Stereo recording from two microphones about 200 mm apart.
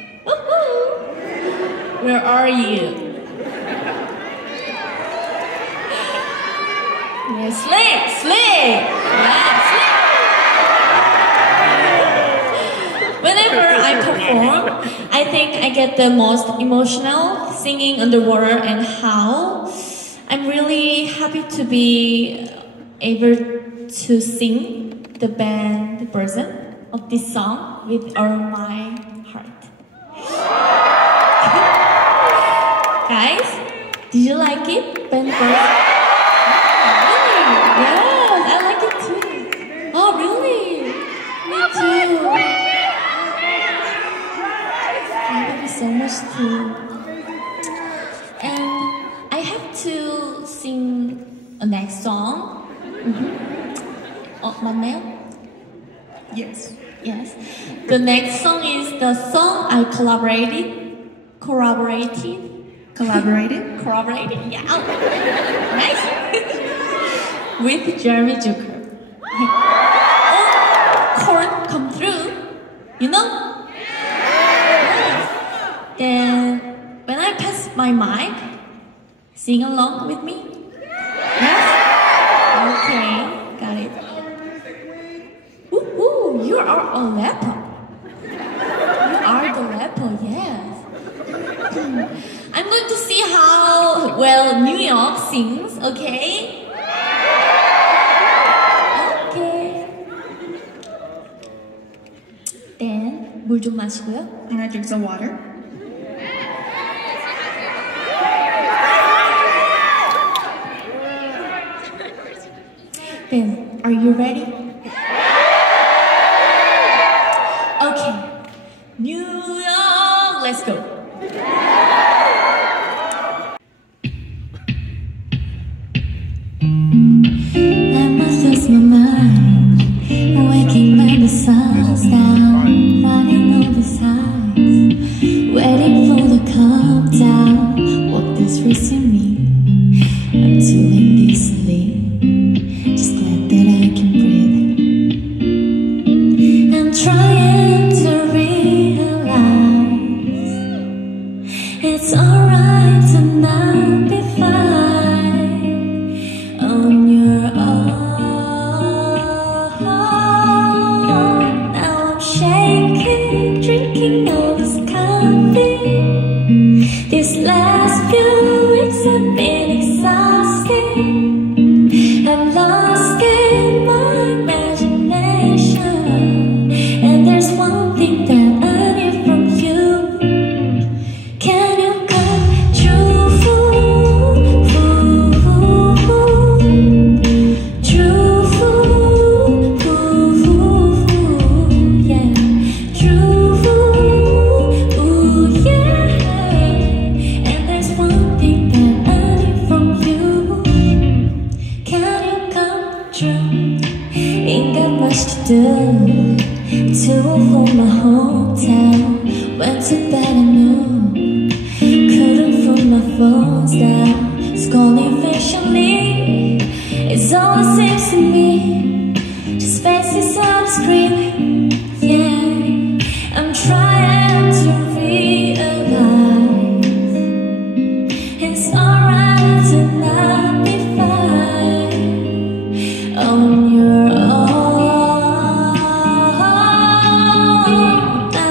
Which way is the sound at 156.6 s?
30° right (ahead or behind).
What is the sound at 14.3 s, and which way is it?
A woman's voice, 40° right (ahead or behind).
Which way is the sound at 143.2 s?
35° right (ahead or behind).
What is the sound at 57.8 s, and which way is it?
A woman's voice, 35° right (ahead or behind).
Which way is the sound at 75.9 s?
35° right (ahead or behind).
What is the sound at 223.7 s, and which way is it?
Music, 35° right (ahead or behind).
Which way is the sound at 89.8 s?
40° right (ahead or behind).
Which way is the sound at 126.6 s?
40° right (ahead or behind).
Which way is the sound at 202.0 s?
35° right (ahead or behind).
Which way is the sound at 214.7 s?
35° right (ahead or behind).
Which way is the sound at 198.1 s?
35° right (ahead or behind).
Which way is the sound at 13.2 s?
40° right (ahead or behind).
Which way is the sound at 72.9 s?
35° right (ahead or behind).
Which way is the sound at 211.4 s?
35° right (ahead or behind).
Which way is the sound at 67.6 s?
35° right (ahead or behind).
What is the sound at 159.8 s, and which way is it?
Music, 35° right (ahead or behind).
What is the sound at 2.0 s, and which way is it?
A woman's voice, 40° right (ahead or behind).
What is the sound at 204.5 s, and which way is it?
Music, 35° right (ahead or behind).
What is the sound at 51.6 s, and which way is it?
A woman's voice, 40° right (ahead or behind).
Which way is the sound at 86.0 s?
35° right (ahead or behind).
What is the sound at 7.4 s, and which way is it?
A woman's voice, 35° right (ahead or behind).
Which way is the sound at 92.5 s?
35° right (ahead or behind).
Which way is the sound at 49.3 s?
35° right (ahead or behind).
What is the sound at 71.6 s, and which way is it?
Music, 35° right (ahead or behind).